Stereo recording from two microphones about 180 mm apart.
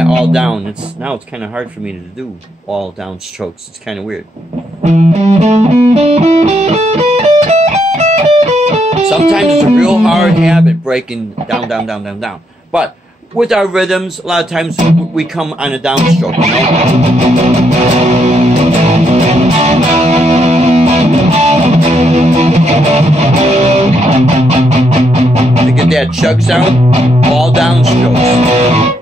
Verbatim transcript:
all down. It's now it's kind of hard for me to do all down strokes. It's kind of weird. Sometimes it's a real hard habit breaking down, down, down, down, down. But with our rhythms, a lot of times we come on a downstroke, you know? To get that chug sound, all downstrokes.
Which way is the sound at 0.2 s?
5° right (ahead or behind).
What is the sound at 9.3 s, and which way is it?
A man's voice, 5° right (ahead or behind).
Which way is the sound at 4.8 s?
35° right (ahead or behind).